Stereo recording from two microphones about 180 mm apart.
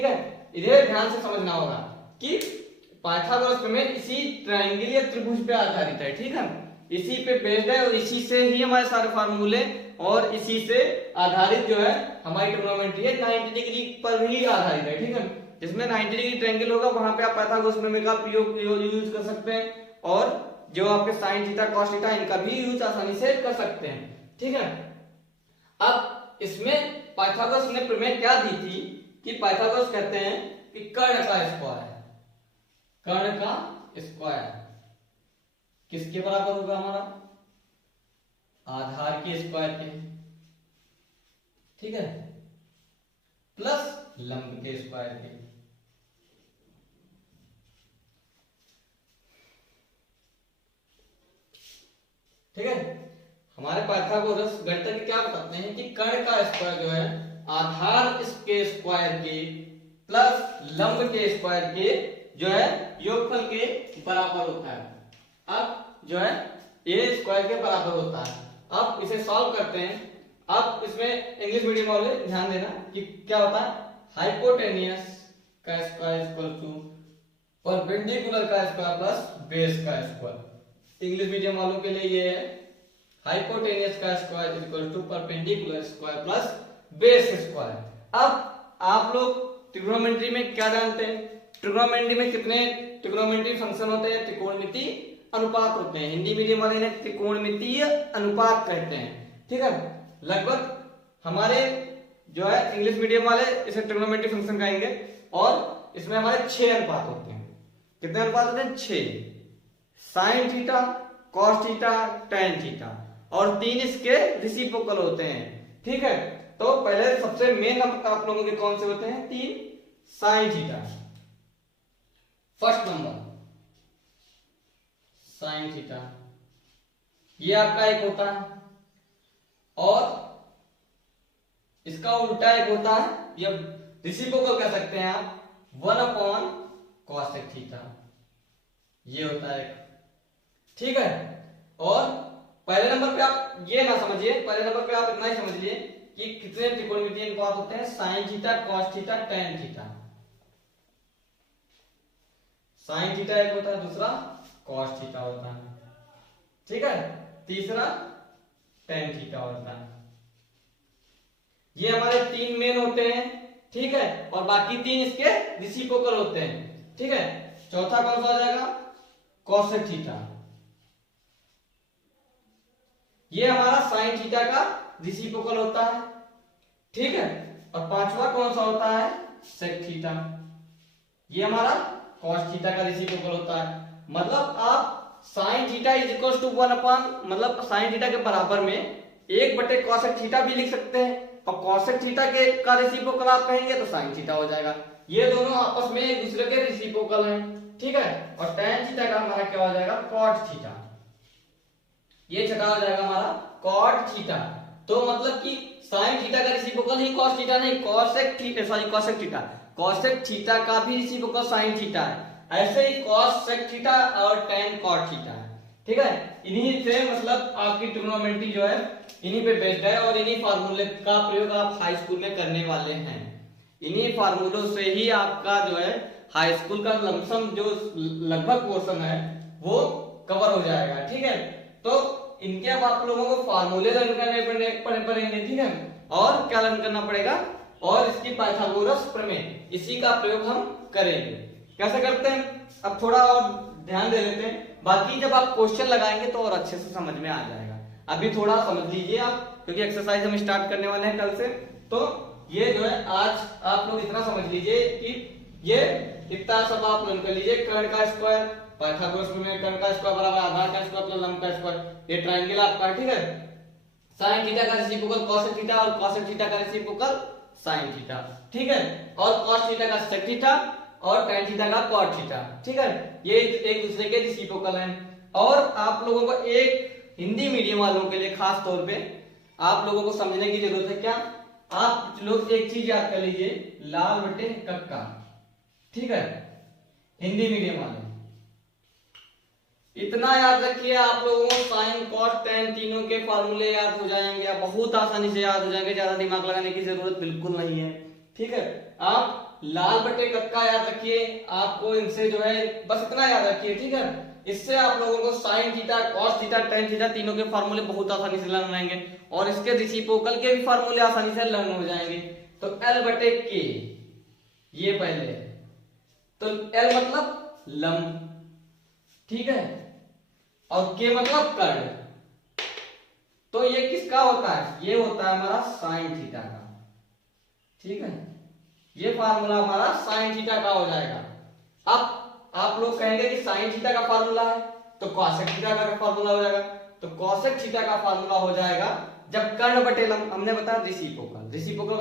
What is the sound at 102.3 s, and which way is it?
Speech, 15° left (ahead or behind).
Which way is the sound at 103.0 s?
5° left (ahead or behind).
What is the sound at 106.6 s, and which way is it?
Speech, 30° left (ahead or behind).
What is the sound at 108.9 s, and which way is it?
A man's voice, centre (ahead or behind).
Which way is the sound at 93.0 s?
30° left (ahead or behind).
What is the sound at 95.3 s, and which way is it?
Speech, 30° left (ahead or behind).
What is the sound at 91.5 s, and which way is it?
Speech, 10° left (ahead or behind).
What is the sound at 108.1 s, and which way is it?
Speech, 15° left (ahead or behind).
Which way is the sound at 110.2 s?
15° left (ahead or behind).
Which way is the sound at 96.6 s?
10° left (ahead or behind).